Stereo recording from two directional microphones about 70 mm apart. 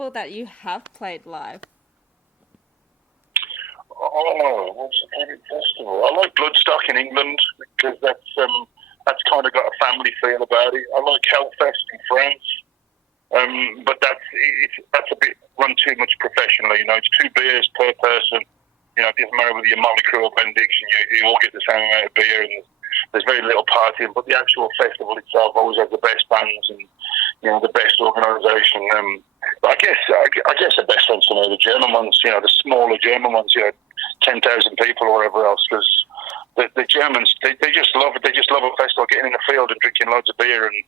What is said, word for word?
that you have played live? Oh, what's the favourite festival? I like Bloodstock in England because that's um, that's kind of got a family feel about it. I like Hellfest in France, um, but that's it's, that's a bit run too much professionally. You know, it's two beers per person. You know, it doesn't matter whether you're Motley Crue or Benediction, you, you all get the same amount of beer, and there's very little partying. But the actual festival itself always has the best bands and, you know, the best organisation. Um, but I guess I, I guess the best ones to know the German ones. You know, the smaller German ones. You know, ten thousand people or whatever else. Because the, the Germans, they, they just love it. They just love a festival, getting in the field and drinking loads of beer and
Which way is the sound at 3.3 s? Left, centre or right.
Right.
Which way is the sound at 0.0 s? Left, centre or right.
Centre.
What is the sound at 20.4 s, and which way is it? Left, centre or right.
Speech, right.